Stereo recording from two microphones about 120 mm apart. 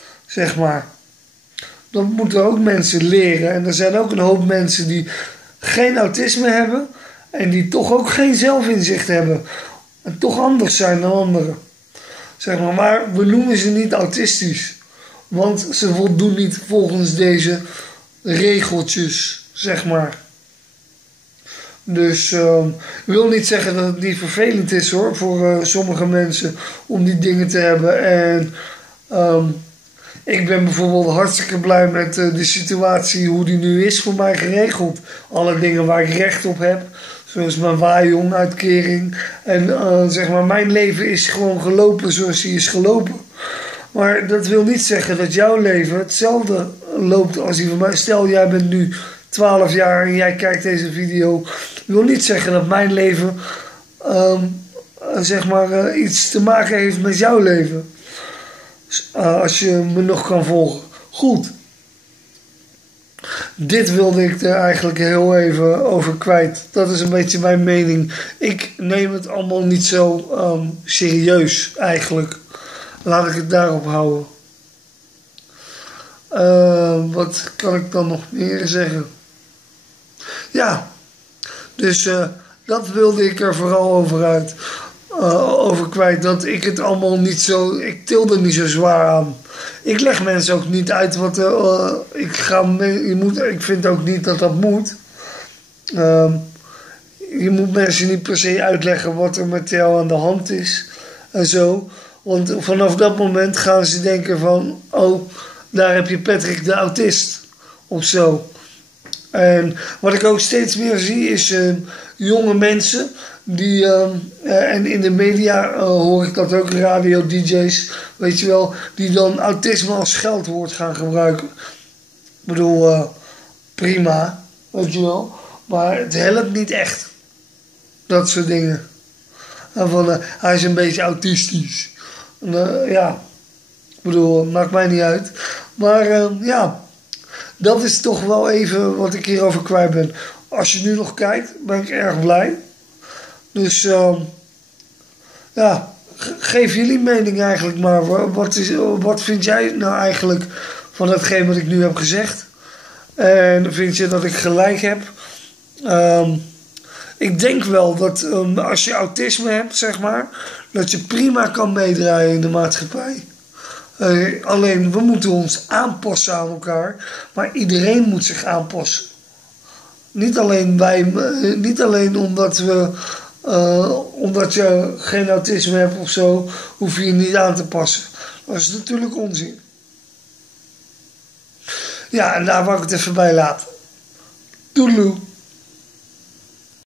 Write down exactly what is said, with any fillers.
zeg maar. Dat moeten ook mensen leren. En er zijn ook een hoop mensen die geen autisme hebben en die toch ook geen zelfinzicht hebben. En toch anders zijn dan anderen. Zeg maar, maar we noemen ze niet autistisch. Want ze voldoen niet volgens deze regeltjes, zeg maar. Dus uh, ik wil niet zeggen dat het niet vervelend is hoor, voor uh, sommige mensen om die dingen te hebben. En um, ik ben bijvoorbeeld hartstikke blij met uh, de situatie, hoe die nu is voor mij geregeld. Alle dingen waar ik recht op heb, zoals mijn waaijong-uitkering. En uh, zeg maar, mijn leven is gewoon gelopen zoals die is gelopen. Maar dat wil niet zeggen dat jouw leven hetzelfde loopt als die van mij. Stel, jij bent nu twaalf jaar en jij kijkt deze video. Dat wil niet zeggen dat mijn leven um, zeg maar, uh, iets te maken heeft met jouw leven. Uh, als je me nog kan volgen. Goed. Dit wilde ik er eigenlijk heel even over kwijt. Dat is een beetje mijn mening. Ik neem het allemaal niet zo um, serieus eigenlijk. Laat ik het daarop houden. Uh, wat kan ik dan nog meer zeggen? Ja. Dus uh, dat wilde ik er vooral over uit. Uh, over kwijt. Dat ik het allemaal niet zo... Ik tilde niet zo zwaar aan. Ik leg mensen ook niet uit wat... Uh, ik, ga mee, je moet, ik vind ook niet dat dat moet. Uh, je moet mensen niet per se uitleggen wat er met jou aan de hand is. En zo. Want vanaf dat moment gaan ze denken van... Oh, daar heb je Patrick de autist. Of zo. En wat ik ook steeds meer zie is... Uh, jonge mensen... Die, uh, uh, en in de media uh, hoor ik dat ook, radio-D J's, weet je wel, die dan autisme als scheldwoord gaan gebruiken. Ik bedoel, uh, prima, weet je wel, maar het helpt niet echt. Dat soort dingen. En van, uh, hij is een beetje autistisch. En, uh, ja, ik bedoel, maakt mij niet uit. Maar uh, ja, dat is toch wel even wat ik hierover kwijt ben. Als je nu nog kijkt, ben ik erg blij. Dus uh, ja, geef jullie mening eigenlijk maar. Wat, is, wat vind jij nou eigenlijk van hetgeen wat ik nu heb gezegd? En vind je dat ik gelijk heb? Um, ik denk wel dat um, als je autisme hebt, zeg maar, dat je prima kan meedraaien in de maatschappij. Uh, alleen, we moeten ons aanpassen aan elkaar. Maar iedereen moet zich aanpassen. Niet alleen wij, uh, niet alleen omdat we... Uh, omdat je geen autisme hebt of zo, hoef je je niet aan te passen. Dat is natuurlijk onzin. Ja, en daar wou ik het even bij laten. Doedeloe.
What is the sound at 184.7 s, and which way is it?
A woman's voice, 10° right (ahead or behind).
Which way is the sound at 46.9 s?
5° right (ahead or behind).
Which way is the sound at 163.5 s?
Centre (ahead or behind).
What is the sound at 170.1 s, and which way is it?
Speech, centre (ahead or behind).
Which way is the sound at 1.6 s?
15° right (ahead or behind).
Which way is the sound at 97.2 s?
Centre (ahead or behind).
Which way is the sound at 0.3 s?
Centre (ahead or behind).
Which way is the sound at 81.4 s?
5° left (ahead or behind).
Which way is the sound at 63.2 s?
5° right (ahead or behind).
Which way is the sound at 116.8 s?
5° right (ahead or behind).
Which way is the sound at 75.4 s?
5° right (ahead or behind).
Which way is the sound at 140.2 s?
Centre (ahead or behind).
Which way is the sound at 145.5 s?
Centre (ahead or behind).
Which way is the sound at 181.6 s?
5° right (ahead or behind).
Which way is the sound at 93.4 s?
10° left (ahead or behind).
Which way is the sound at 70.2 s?
Centre (ahead or behind).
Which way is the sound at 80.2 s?
Centre (ahead or behind).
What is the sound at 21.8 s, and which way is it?
Speech, 15° right (ahead or behind).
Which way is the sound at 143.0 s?
Centre (ahead or behind).